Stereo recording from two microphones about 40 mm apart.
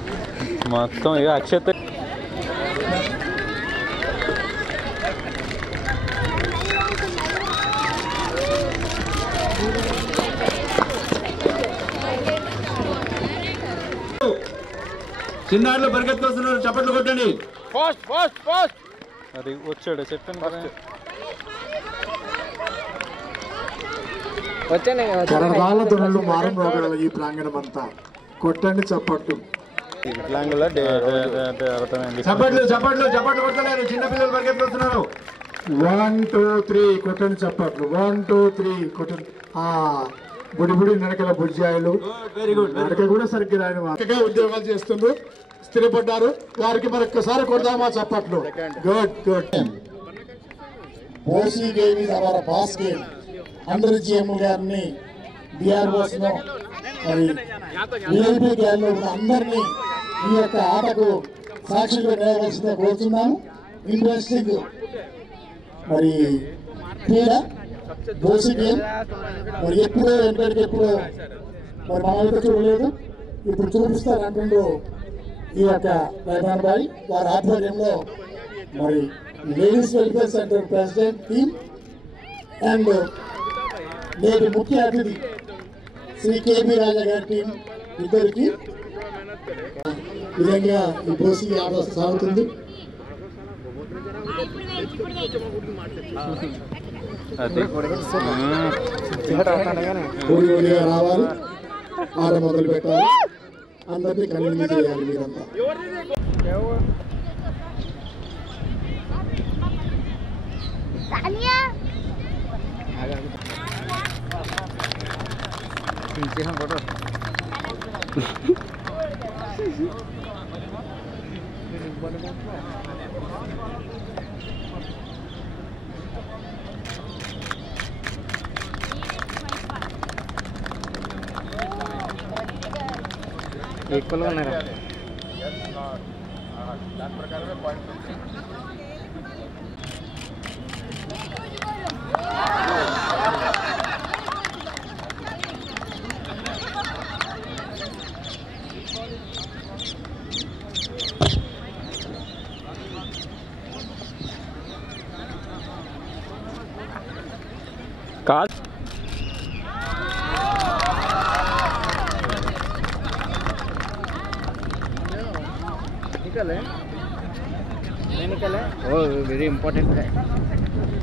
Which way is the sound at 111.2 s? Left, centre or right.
Centre.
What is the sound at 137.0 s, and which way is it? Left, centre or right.
Speech, centre.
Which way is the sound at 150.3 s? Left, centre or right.
Centre.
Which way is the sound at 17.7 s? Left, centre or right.
Left.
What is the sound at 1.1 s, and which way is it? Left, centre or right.
A man's voice, centre.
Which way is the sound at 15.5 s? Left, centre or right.
Centre.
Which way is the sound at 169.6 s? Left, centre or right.
Right.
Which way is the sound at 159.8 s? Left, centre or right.
Centre.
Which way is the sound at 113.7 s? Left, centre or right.
Centre.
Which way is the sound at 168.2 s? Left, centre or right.
Centre.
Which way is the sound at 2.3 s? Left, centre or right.
Centre.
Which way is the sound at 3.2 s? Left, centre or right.
Centre.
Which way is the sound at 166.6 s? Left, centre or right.
Centre.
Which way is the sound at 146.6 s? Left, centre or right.
Centre.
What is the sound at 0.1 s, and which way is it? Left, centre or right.
Run, centre.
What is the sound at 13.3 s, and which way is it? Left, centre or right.
Run, centre.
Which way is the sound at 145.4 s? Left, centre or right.
Centre.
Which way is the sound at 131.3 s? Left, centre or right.
Centre.